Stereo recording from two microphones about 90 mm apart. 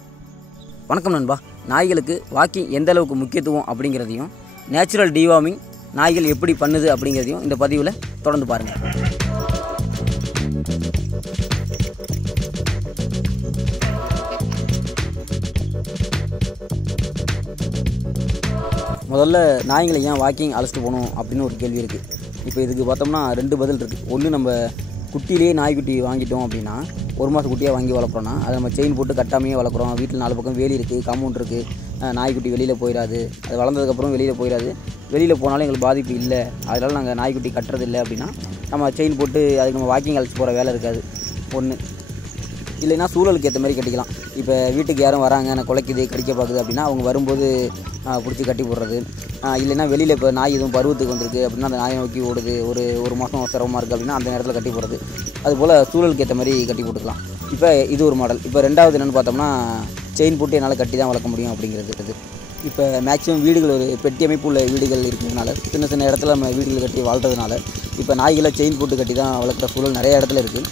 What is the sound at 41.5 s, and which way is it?
Speech, 10° left (ahead or behind).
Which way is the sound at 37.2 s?
30° left (ahead or behind).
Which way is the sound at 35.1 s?
25° left (ahead or behind).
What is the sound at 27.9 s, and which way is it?
Speech, 5° left (ahead or behind).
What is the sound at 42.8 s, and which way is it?
Speech, 35° left (ahead or behind).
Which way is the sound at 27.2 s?
20° right (ahead or behind).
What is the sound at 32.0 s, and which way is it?
Speech, 35° left (ahead or behind).